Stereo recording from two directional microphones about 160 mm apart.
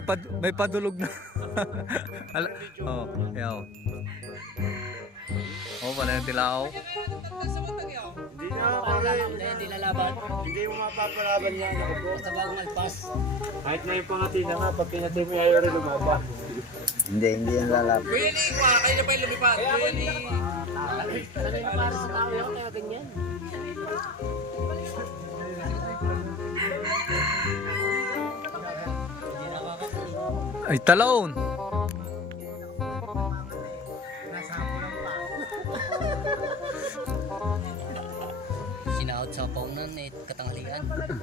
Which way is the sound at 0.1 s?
15° right (ahead or behind).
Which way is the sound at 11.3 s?
60° right (ahead or behind).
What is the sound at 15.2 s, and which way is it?
Speech, 40° right (ahead or behind).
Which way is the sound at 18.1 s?
60° right (ahead or behind).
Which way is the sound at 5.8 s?
Centre (ahead or behind).